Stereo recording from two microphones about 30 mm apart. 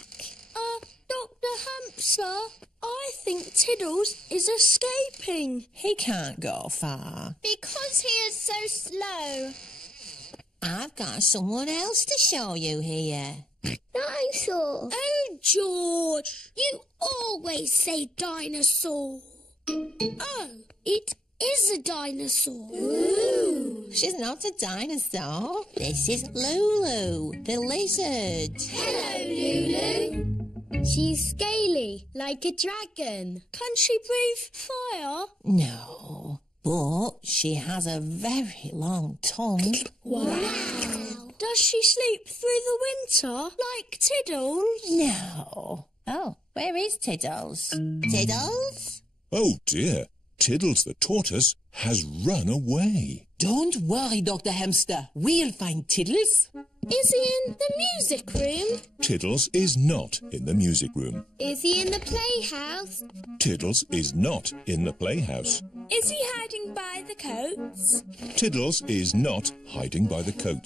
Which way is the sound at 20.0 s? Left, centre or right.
Left.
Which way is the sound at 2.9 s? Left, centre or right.
Left.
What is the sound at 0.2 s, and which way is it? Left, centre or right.
Music, left.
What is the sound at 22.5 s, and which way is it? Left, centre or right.
Speech, centre.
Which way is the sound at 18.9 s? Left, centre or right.
Left.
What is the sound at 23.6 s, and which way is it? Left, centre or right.
A woman's voice, centre.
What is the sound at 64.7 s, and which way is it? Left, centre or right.
Speech, left.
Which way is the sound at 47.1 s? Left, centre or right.
Left.